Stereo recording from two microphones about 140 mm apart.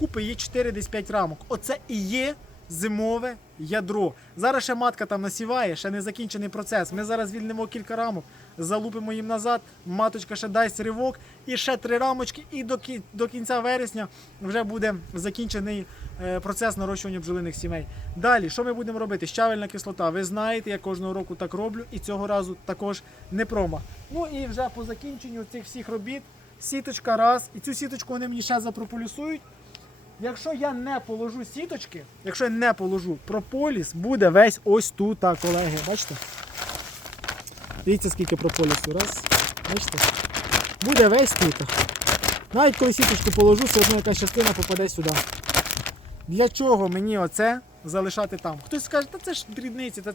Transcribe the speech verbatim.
купи є чотири десь п'ять рамок. Оце і є зимове ядро. Зараз ще матка там насіває, ще не закінчений процес. Ми зараз звільнимо кілька рамок, залупимо їм назад, маточка ще дасть ривок, і ще три рамочки, і до, до кінця вересня вже буде закінчений е, процес нарощування бджолиних сімей. Далі, що ми будемо робити? Щавельна кислота. Ви знаєте, я кожного року так роблю, і цього разу також не промах. Ну і вже по закінченню цих всіх робіт, сіточка раз, і цю сіточку вони мені ще запрополісують. Якщо я не положу сіточки, якщо я не положу, прополіс буде весь ось тут, колеги. Бачите? Дивіться, скільки прополісу. Раз. Бачите? Буде весь тут. Навіть коли сіточку положу, все одно якась частина попаде сюди. Для чого мені оце залишати там? Хтось скаже, та це ж дрібниці, та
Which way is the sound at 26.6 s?
15° right (ahead or behind).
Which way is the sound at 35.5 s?
50° right (ahead or behind).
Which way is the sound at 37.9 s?
60° right (ahead or behind).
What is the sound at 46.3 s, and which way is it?
Speech, 40° right (ahead or behind).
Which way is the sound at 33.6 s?
15° left (ahead or behind).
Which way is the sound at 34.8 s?
5° right (ahead or behind).